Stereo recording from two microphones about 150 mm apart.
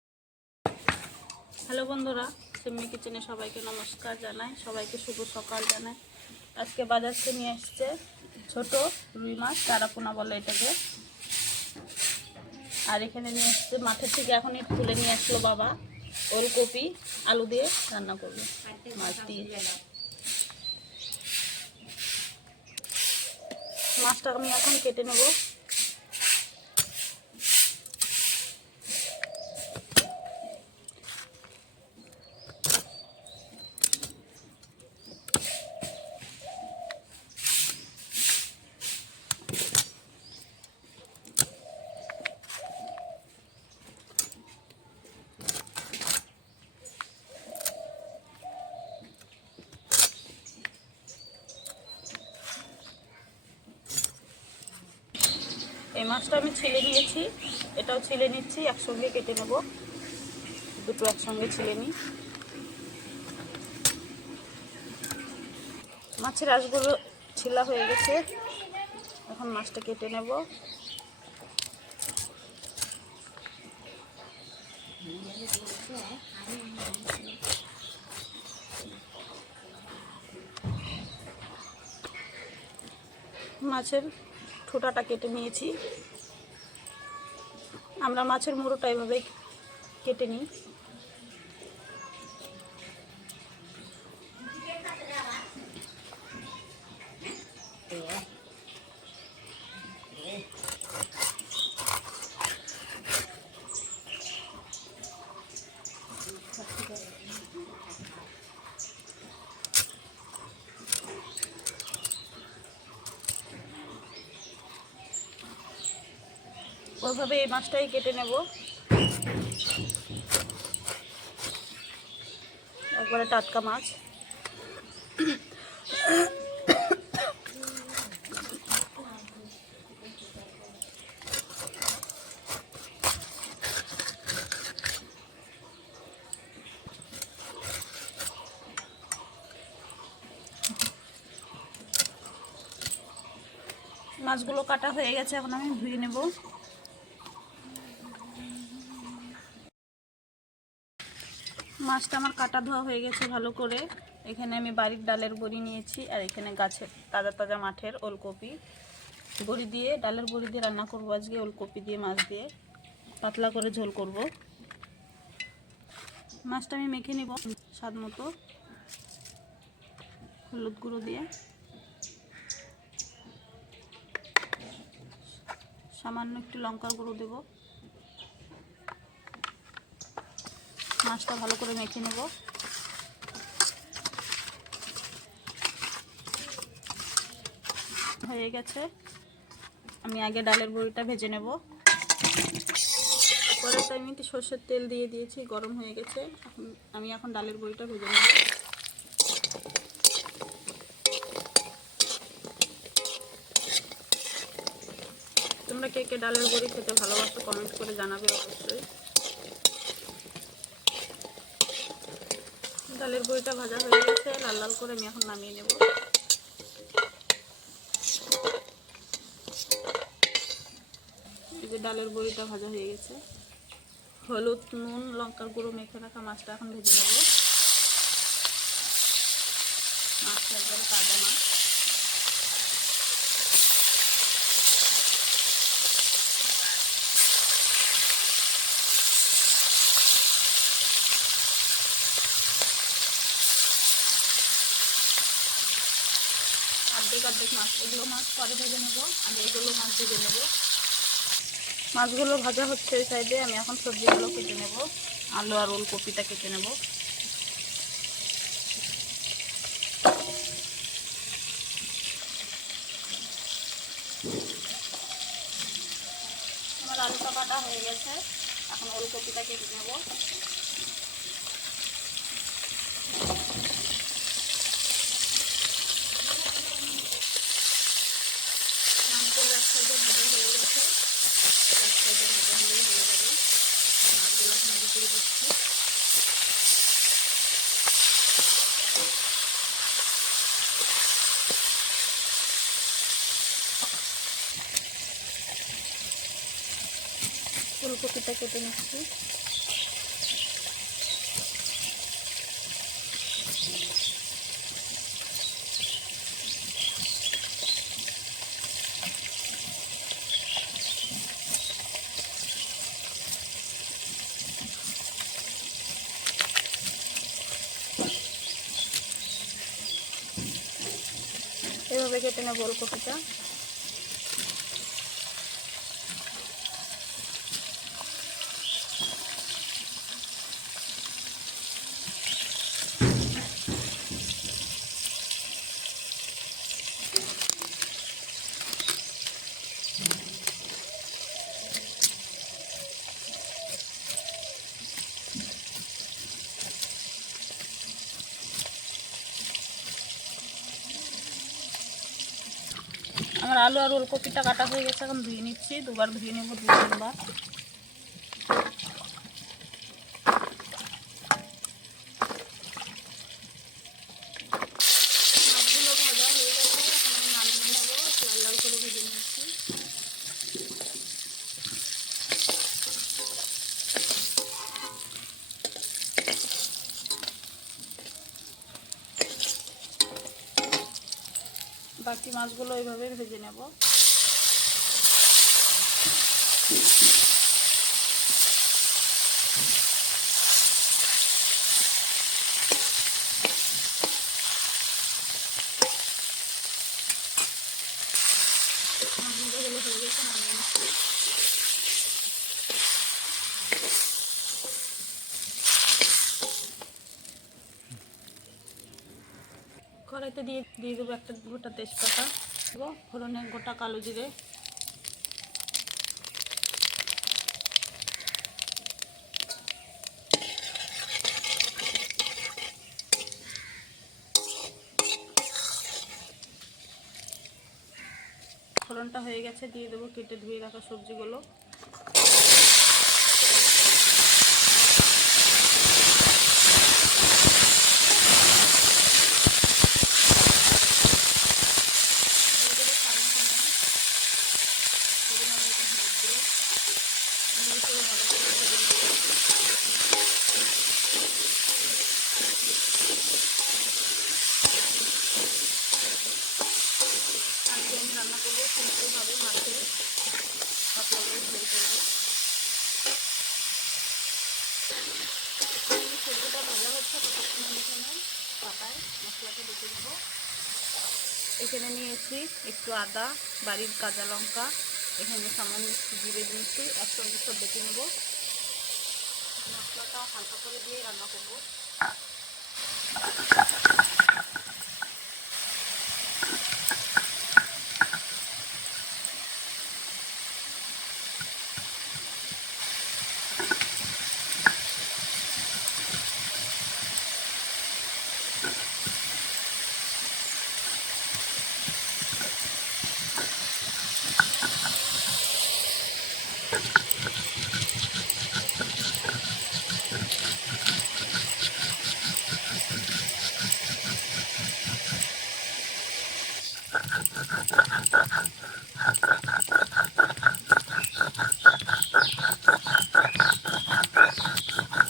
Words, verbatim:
Hello বন্ধুরা, সিম্মি কিচেনে সবাইকে নমস্কার জানাই, সবাইকে শুভ সকাল জানাই। আজকে বাজার থেকে নিয়ে এসছে ছোট রুই মাছ, চারাপোনা বলে এটাকে। আর এখানে নিয়ে এসছে মাঠের থেকে এখনই তুলে নিয়ে আসলো বাবা, ওলকপি আলু দিয়ে রান্না করবে মাছ দিয়ে। মাছটা আমি এখন কেটে নেব। এই মাছটা আমি ছিলে নিয়েছি, এটাও ছিলে নিচ্ছি, একসঙ্গে কেটে নেব। দুটো একসঙ্গে ছিলে নিই। মাছের আঁশগুলো ছিলা হয়ে গেছে, এখন মাছটা কেটে নেব। মাছের ঠোঁটাটা কেটে নিয়েছি। আমরা মাছের মুড়োটা এভাবে কেটে নিই। ওইভাবে এই মাছটাই কেটে নেব, একবারে টাটকা মাছ। মাছগুলো কাটা হয়ে গেছে, এখন আমি ধুয়ে নেব। মাছটা আমার কাটা ধোয়া হয়ে গেছে ভালো করে। এখানে আমি বাড়ির ডালের বড়ি নিয়েছি, আর এখানে গাছের তাজা তাজা মাঠের ওলকপি বড়ি দিয়ে, ডালের বড়ি দিয়ে রান্না করবো আজকে। ওলকপি দিয়ে মাছ দিয়ে পাতলা করে ঝোল করব। মাছটা আমি মেখে নিব স্বাদ মতো হলুদ গুঁড়ো দিয়ে, সামান্য একটু লঙ্কার গুঁড়ো দেব। মাছটা ভালো করে মেখে নেব। হয়ে গেছে, আমি আগে ডালের বড়িটা ভেজে নেব। পরের টাইমে একটু সর্ষের তেল দিয়ে দিয়েছি, গরম হয়ে গেছে। এখন আমি এখন ডালের বড়িটা ভেজে নেব। তোমরা কে কে ডালের বড়ি খেতে ভালোবাসো কমেন্ট করে জানাবে অবশ্যই। ডালের বড়িটা ভাজা হয়ে গেছে, লাল লাল করে আমি এখন নামিয়ে নেব। এই যে ডালের বড়িটা ভাজা হয়ে গেছে। হলুদ নুন লঙ্কার গুঁড়ো মেখে রাখা মাছটা এখন ভেজে নেব। মাছটা একবারে তাজা মাছ। অর্ধেক অর্ধেক মাছ, এগুলো মাছ পরে ভেজে নেব, আর এগুলো মাছ ভেজে নেব। মাছগুলো ভাজা হচ্ছে ওই সাইডে, আমি এখন সবজিগুলো কেটে নেব। আলু আর ওলকপিটা কেটে নেব। আমার আলুটা কাটা হয়ে গেছে, এখন ওলকপিটা কেটে নেব। মাছগুলো এক সাইডে ভাজা হয়ে গেছে, এক সাইডে ভাজা হলেই হয়ে যাবে। মাছগুলো এখন ভিতরে দিচ্ছি। ফুলকপিটা কেটে নিচ্ছি। এভাবে কেটে নেব ফুলকপিটা। আমার আলু আর ওলকপিটা কাটা হয়ে গেছে, এখন ধুয়ে নিচ্ছি। দুবার ধুয়ে নেব, দু তিনবার। মাছগুলো ভাজা হয়ে গেছে, এখন আমি নামিয়ে নেব। লাল লাল করে ভেজে নিচ্ছি। বাকি মাছগুলো এইভাবে ভেজে নেব। মাছগুলো হয়ে গেছে, নামিয়ে নিচ্ছি। কড়াইতে দিয়ে দিয়ে দেবো একটা গোটা তেজপাতা, ফোড়নে গোটা কালো জিরে, ফোড়নটা হয়ে গেছে, দিয়ে দেবো কেটে ধুয়ে রাখা সবজিগুলো। রান্না করবো সিম্পলভাবে, মাছের পাতলা করে ঝোল করবো। সবজিটা ভালো হচ্ছে, ততক্ষণ আমি এখানে পাতায় মশলাটা দিতে দেবো। এখানে নিয়েছি একটু আদা, বাড়ির কাঁচা লঙ্কা, এখানে সামান্য একটু জিরে দিয়েছি, এক চামচ বেটে নেব। মশলাটা হালকা করে দিয়ে রান্না করবো।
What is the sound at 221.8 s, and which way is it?
Speech, 30° left (ahead or behind).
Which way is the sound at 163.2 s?
45° left (ahead or behind).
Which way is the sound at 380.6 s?
Centre (ahead or behind).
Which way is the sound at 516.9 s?
10° left (ahead or behind).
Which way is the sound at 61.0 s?
20° left (ahead or behind).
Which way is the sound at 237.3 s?
5° left (ahead or behind).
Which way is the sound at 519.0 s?
10° left (ahead or behind).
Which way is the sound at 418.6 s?
5° left (ahead or behind).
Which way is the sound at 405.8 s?
Centre (ahead or behind).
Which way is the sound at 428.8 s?
15° left (ahead or behind).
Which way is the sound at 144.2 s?
20° left (ahead or behind).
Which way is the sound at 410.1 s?
5° left (ahead or behind).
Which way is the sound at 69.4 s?
15° left (ahead or behind).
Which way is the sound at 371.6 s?
Centre (ahead or behind).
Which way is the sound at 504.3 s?
5° left (ahead or behind).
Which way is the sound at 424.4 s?
10° left (ahead or behind).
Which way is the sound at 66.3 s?
15° left (ahead or behind).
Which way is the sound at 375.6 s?
5° left (ahead or behind).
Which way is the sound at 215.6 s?
5° left (ahead or behind).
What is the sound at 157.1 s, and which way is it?
Speech, 10° left (ahead or behind).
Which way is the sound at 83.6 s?
10° left (ahead or behind).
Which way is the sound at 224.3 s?
15° left (ahead or behind).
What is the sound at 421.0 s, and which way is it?
Stir, 10° left (ahead or behind).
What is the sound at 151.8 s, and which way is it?
A woman's voice, 25° left (ahead or behind).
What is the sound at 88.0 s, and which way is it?
A woman's voice, 10° left (ahead or behind).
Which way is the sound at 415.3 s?
5° left (ahead or behind).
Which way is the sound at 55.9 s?
15° left (ahead or behind).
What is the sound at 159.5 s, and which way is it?
A woman's voice, 25° left (ahead or behind).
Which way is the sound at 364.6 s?
Centre (ahead or behind).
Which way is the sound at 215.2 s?
10° left (ahead or behind).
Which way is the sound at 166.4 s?
20° left (ahead or behind).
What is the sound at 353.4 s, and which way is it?
Speech, 15° right (ahead or behind).